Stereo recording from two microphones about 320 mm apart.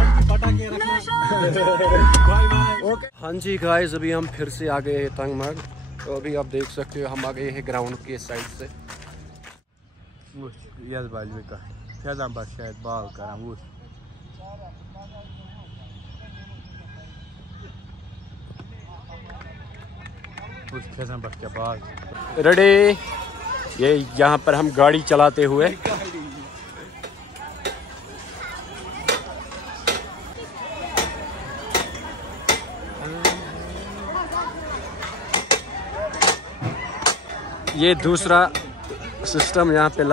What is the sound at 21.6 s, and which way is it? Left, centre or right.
Speech, right.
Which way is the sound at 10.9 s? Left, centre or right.
Right.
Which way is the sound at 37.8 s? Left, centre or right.
Centre.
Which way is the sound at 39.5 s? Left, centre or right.
Centre.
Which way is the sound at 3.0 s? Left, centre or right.
Centre.